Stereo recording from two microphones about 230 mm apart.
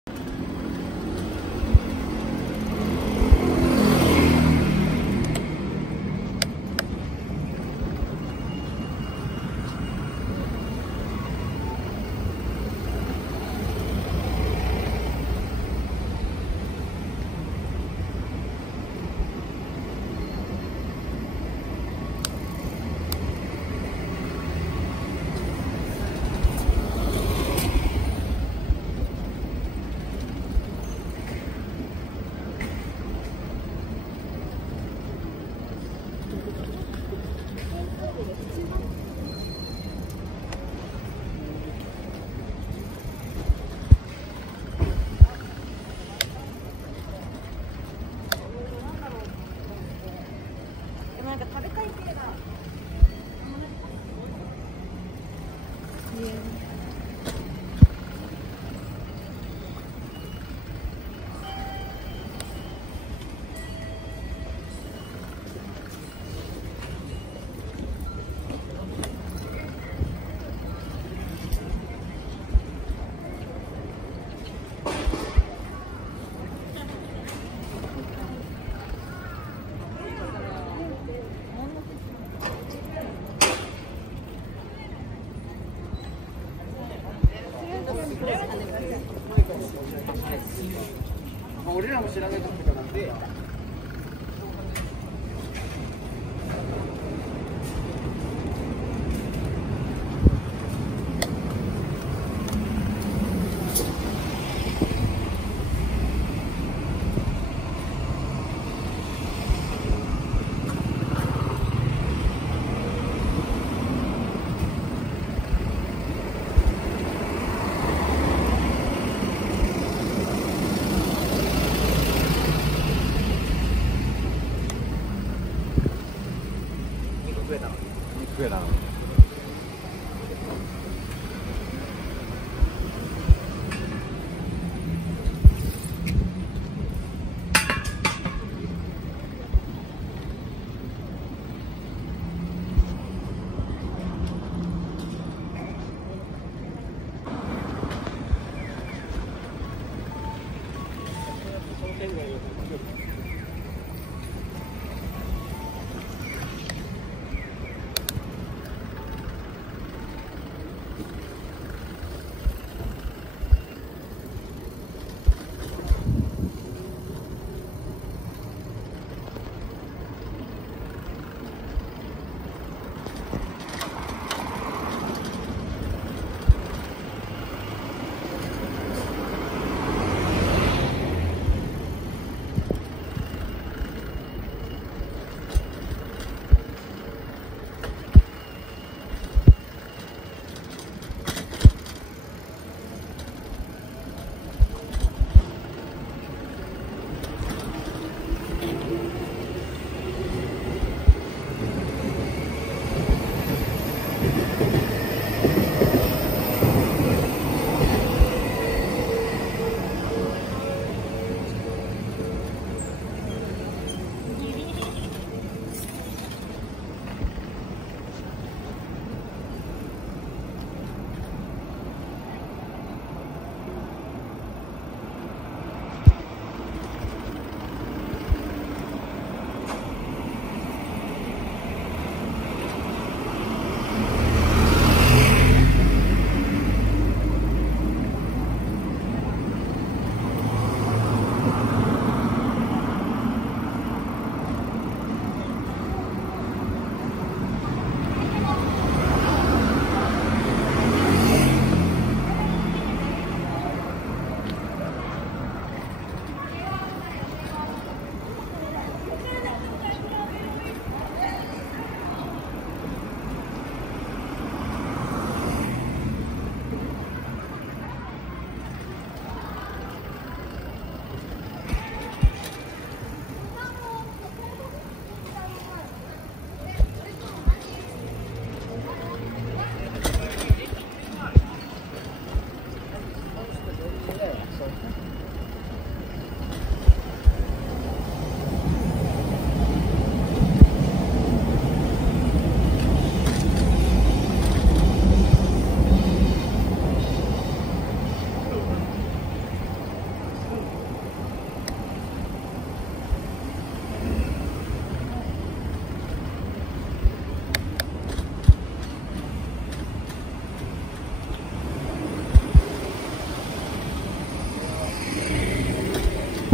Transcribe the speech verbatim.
俺らも知らないことなんで。食えたの。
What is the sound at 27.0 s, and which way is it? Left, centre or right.
Vehicle, left.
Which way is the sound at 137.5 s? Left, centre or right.
Centre.